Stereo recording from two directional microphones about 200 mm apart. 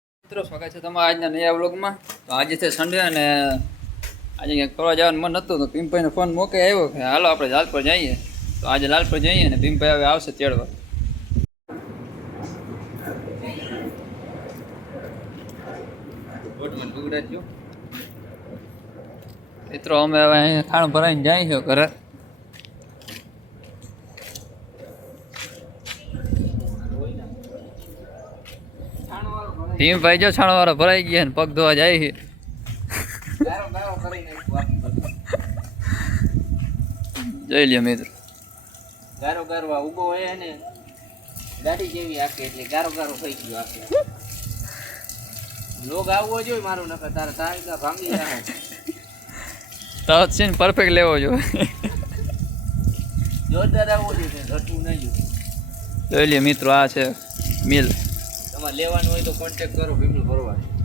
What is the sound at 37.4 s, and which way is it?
Speech, 5° right (ahead or behind).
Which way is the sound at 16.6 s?
65° right (ahead or behind).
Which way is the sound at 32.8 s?
5° right (ahead or behind).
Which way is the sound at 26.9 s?
5° left (ahead or behind).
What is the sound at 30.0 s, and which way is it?
Speech, 10° right (ahead or behind).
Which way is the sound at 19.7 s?
Centre (ahead or behind).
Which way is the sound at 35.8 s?
Centre (ahead or behind).